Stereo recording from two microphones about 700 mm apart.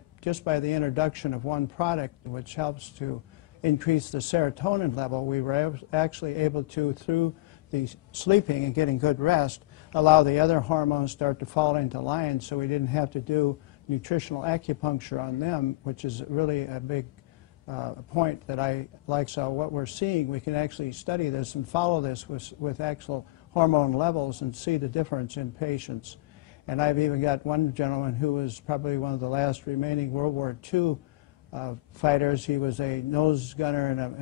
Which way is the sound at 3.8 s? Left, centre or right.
Left.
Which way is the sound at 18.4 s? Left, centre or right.
Left.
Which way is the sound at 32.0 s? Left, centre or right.
Left.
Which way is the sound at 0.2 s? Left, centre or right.
Left.